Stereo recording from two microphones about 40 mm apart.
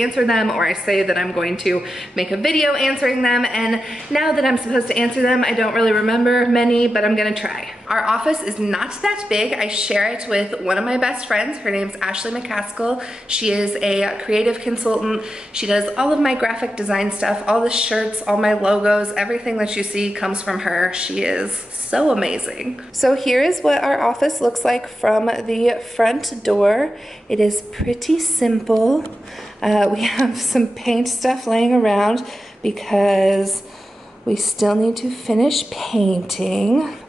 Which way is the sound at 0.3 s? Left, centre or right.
Centre.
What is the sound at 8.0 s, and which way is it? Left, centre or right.
Speech, centre.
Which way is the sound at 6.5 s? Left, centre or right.
Centre.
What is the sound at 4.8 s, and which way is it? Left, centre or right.
Speech, centre.